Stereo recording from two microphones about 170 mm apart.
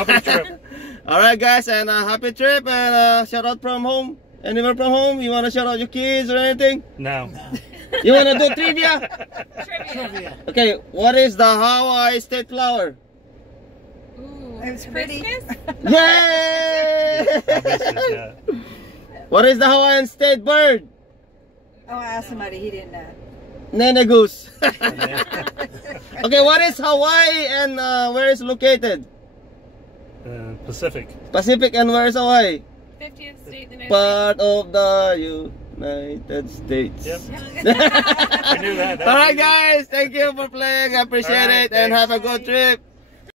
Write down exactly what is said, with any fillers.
Happy trip. All right, guys, and uh, happy trip, and uh, shout out from home. Anywhere from home? You want to shout out your kids or anything? No. no. You want to do trivia? Trivia. Okay, what is the Hawaii state flower? Ooh, it's pretty. Yay! Yeah. What is the Hawaiian state bird? Oh, I asked somebody, he didn't know. Nene goose. Okay, what is Hawaii and uh, where is it located? Uh, Pacific. Pacific, and where is Hawaii? fiftieth state in the Part of the United States. Yep. I knew that. Alright guys, thank you for playing. I appreciate right, it. Thanks. And have a good trip.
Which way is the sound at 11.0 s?
30° left (ahead or behind).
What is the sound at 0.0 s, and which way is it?
Speech, 40° left (ahead or behind).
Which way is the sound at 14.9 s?
10° left (ahead or behind).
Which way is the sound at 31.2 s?
25° left (ahead or behind).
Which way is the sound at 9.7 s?
10° left (ahead or behind).